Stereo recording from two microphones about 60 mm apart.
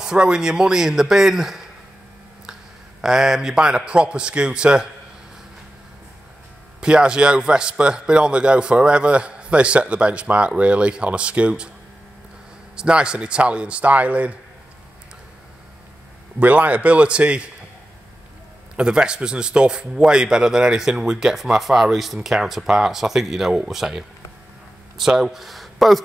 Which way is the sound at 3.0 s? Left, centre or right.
Centre.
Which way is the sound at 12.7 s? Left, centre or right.
Centre.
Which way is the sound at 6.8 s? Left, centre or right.
Centre.